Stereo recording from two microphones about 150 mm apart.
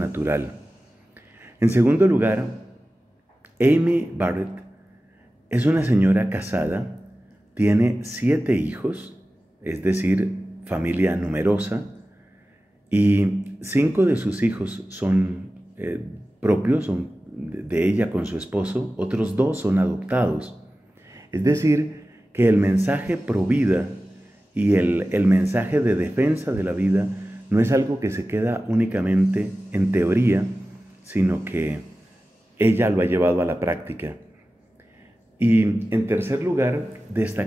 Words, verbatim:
natural. En segundo lugar, Amy Barrett es una señora casada, tiene siete hijos, es decir, familia numerosa, y cinco de sus hijos son eh, propios, son de ella con su esposo, otros dos son adoptados. Es decir, que el mensaje pro vida y el, el mensaje de defensa de la vida no es algo que se queda únicamente en teoría, sino que ella lo ha llevado a la práctica. Y en tercer lugar, destacar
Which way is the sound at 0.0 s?
15° right (ahead or behind).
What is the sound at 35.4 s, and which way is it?
Speech, 15° right (ahead or behind).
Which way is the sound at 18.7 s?
10° right (ahead or behind).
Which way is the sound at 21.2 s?
20° right (ahead or behind).